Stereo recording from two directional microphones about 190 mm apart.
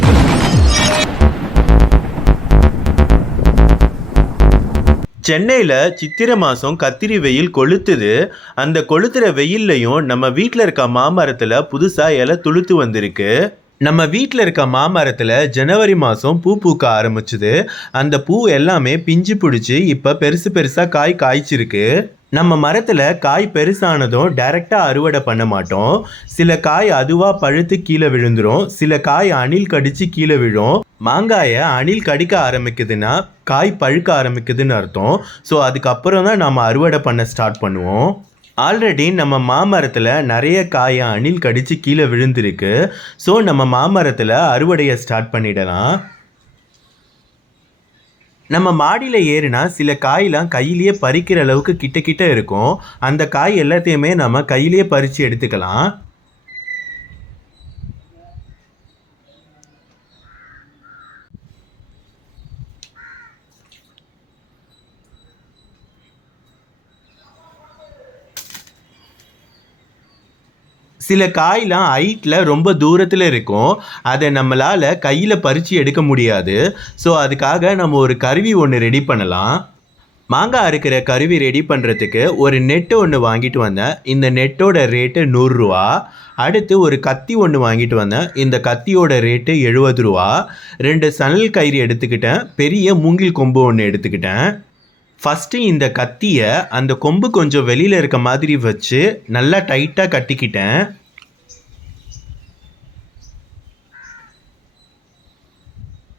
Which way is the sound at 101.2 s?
Centre (ahead or behind).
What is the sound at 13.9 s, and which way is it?
Speech, 5° right (ahead or behind).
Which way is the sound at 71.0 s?
5° left (ahead or behind).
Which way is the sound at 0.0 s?
Centre (ahead or behind).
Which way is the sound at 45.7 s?
30° left (ahead or behind).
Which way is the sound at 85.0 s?
5° left (ahead or behind).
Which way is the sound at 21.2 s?
Centre (ahead or behind).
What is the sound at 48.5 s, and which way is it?
A man's voice, 10° left (ahead or behind).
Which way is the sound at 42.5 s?
10° left (ahead or behind).